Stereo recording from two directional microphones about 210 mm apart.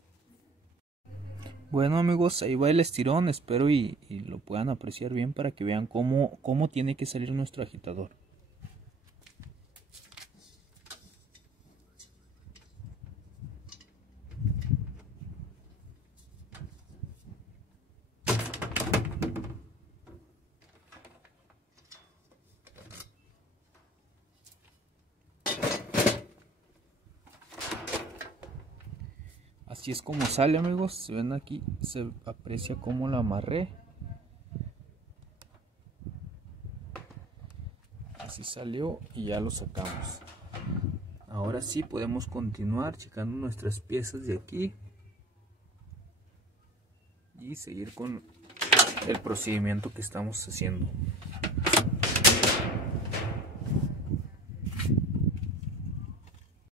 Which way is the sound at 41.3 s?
20° right (ahead or behind).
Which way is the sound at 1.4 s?
25° right (ahead or behind).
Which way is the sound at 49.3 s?
10° right (ahead or behind).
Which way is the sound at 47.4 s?
15° right (ahead or behind).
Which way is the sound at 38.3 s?
25° right (ahead or behind).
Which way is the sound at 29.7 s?
25° right (ahead or behind).